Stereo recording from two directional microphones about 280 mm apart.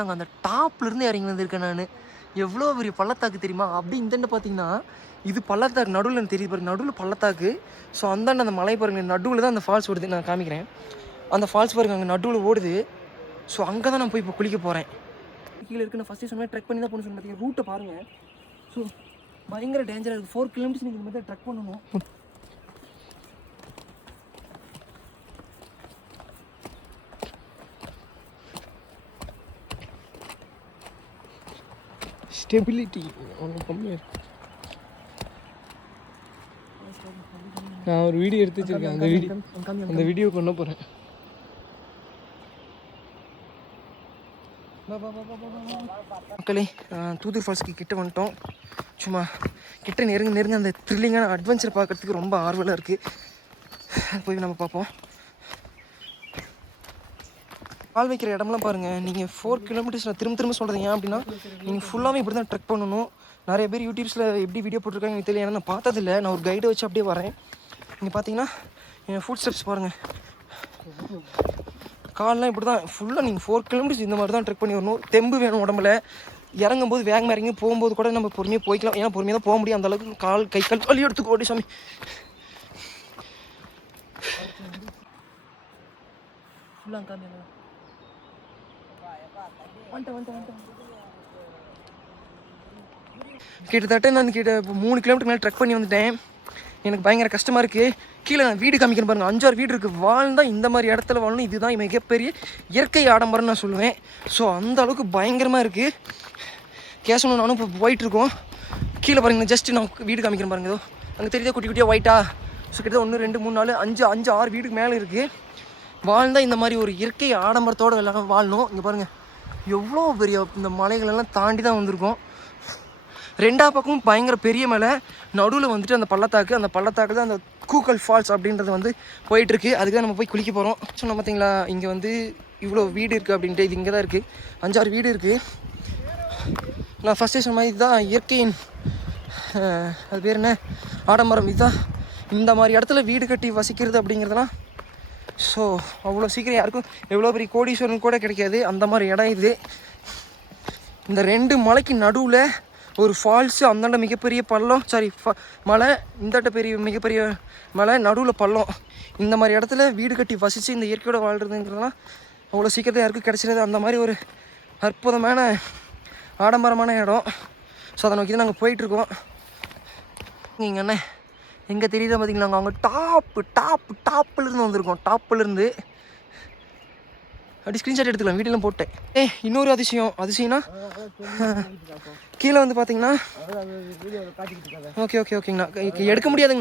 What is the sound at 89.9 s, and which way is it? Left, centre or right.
Speech, centre.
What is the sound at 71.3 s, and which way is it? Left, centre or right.
Speech, centre.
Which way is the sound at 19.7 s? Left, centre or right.
Centre.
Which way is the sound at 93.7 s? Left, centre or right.
Centre.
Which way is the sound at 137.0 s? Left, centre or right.
Centre.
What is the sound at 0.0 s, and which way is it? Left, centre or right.
Speech, centre.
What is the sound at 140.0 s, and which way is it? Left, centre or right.
Speech, centre.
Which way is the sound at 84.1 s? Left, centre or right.
Centre.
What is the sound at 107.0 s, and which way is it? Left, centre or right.
Speech, centre.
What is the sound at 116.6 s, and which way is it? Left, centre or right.
Speech, centre.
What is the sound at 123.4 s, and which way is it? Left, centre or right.
Speech, centre.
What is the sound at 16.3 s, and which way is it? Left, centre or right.
Speech, centre.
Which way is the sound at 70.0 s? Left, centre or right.
Centre.